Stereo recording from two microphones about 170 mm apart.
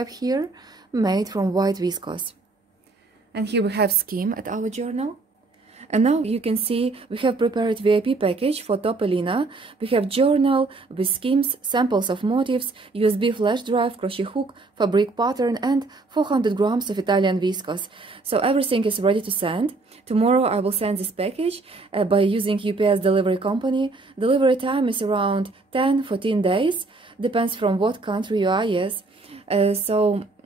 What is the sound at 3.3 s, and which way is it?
A woman's voice, 80° right.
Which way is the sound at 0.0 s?
20° right (ahead or behind).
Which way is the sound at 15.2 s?
25° right (ahead or behind).